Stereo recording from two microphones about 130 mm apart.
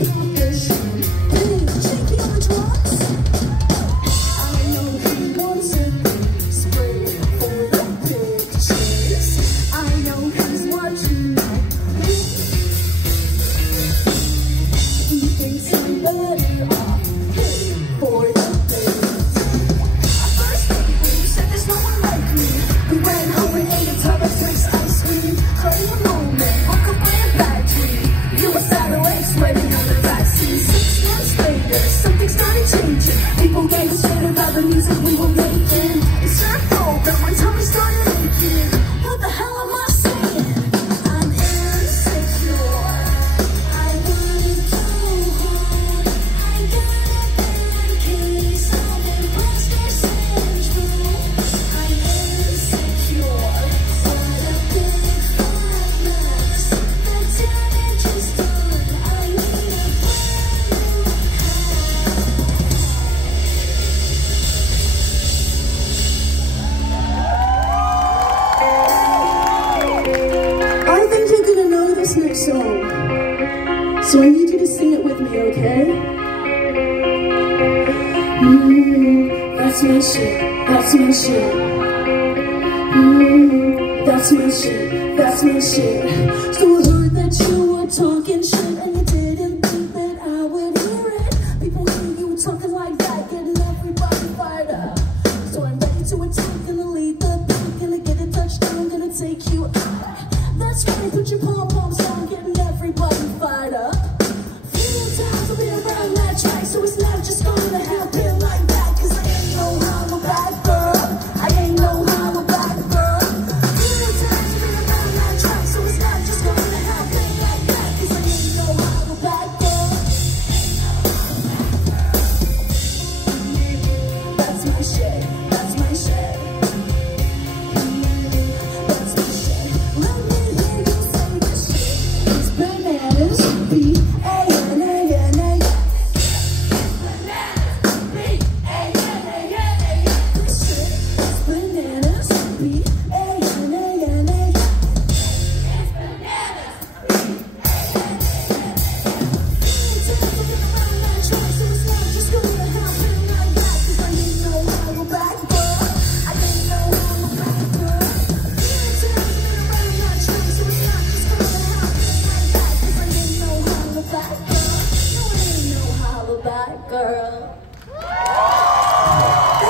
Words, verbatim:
Next song, so I need you to sing it with me, okay? Mm, that's my shit, that's my shit. Mm, that's my shit, that's my shit. So I heard that you were talking shit and you didn't think that I would hear it. People hear you talking like that, getting everybody fired up. So I'm ready to attack, gonna lead the pack, gonna get a touchdown, gonna take you out. That's right, put your pom-poms down, getting everybody fired up. Few times I'll be around that track, so it's not just gonna happen like that. Cause I ain't no I'm a bad girl, I ain't no I'm a bad girl. Few times I'll be around that track, so it's not just gonna happen like that. Cause I ain't no I'm a bad girl. That's my shit, that's my shit. That's my shit. Let me B A N A N A. B A N A N A. This shit is bananas. B A N A N A. It's bananas. B A N A N A. Few times I've been around that track, so it's not just gonna happen like that. Cause I ain't no I'm a bad girl. I ain't no I'm a bad girl. Few times I've been around that track, so it's not just gonna happen like that. Cause I ain't no holla back girl. No, I ain't no holla back girl.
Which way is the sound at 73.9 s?
90° left.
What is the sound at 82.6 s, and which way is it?
Music, 90° left.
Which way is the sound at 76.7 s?
90° left.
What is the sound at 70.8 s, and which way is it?
Music, 90° left.